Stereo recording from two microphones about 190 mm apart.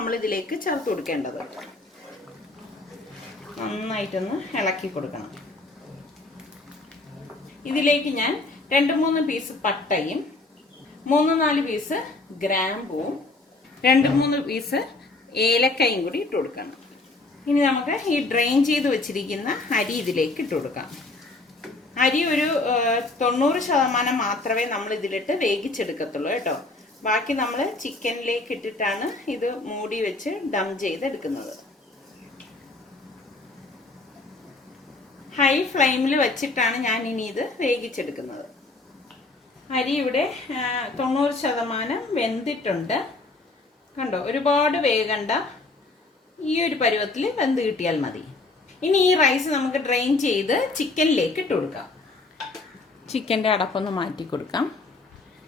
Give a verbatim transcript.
നമ്മൾ ഇതിലേക്ക് ചേർത്ത് കൊടുക്കേണ്ടത്. നന്നായിട്ടൊന്ന് ഇളക്കി കൊടുക്കണം. ഇതിലേക്ക് ഞാൻ രണ്ട് മൂന്ന് പീസ് പട്ടയും മൂന്ന് നാല് പീസ് ഗ്രാമ്പൂവും രണ്ട് മൂന്ന് പീസ് ഏലക്കയും കൂടി ഇട്ട് കൊടുക്കണം. ഇനി നമുക്ക് ഈ ഡ്രെയിൻ ചെയ്ത് വെച്ചിരിക്കുന്ന അരി ഇതിലേക്ക് ഇട്ട് കൊടുക്കാം. അരി ഒരു തൊണ്ണൂറ് ശതമാനം മാത്രമേ നമ്മൾ ഇതിലിട്ട് വേവിച്ചെടുക്കത്തുള്ളൂ കേട്ടോ. ബാക്കി നമ്മൾ ചിക്കനിലേക്ക് ഇട്ടിട്ടാണ് ഇത് മൂടി വെച്ച് ദം ചെയ്തെടുക്കുന്നത്. ഹൈ ഫ്ലെയിമിൽ വെച്ചിട്ടാണ് ഞാൻ ഇനി ഇത് വേവിച്ചെടുക്കുന്നത്. അരി ഇവിടെ തൊണ്ണൂറ് ശതമാനം വെന്തിട്ടുണ്ട്. കണ്ടോ, ഒരുപാട് വേകണ്ട, ഈ ഒരു പരുവത്തിൽ വെന്ത് കിട്ടിയാൽ മതി. ഇനി ഈ റൈസ് നമുക്ക് ഡ്രെയിൻ ചെയ്ത് ചിക്കനിലേക്ക് ഇട്ട് കൊടുക്കാം. ചിക്കൻ്റെ അടപ്പൊന്ന് മാറ്റി കൊടുക്കാം.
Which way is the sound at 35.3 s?
40° left (ahead or behind).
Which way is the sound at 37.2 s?
40° left (ahead or behind).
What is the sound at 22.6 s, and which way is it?
A woman's voice, 40° left (ahead or behind).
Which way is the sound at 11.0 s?
45° left (ahead or behind).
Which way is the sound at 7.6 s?
45° left (ahead or behind).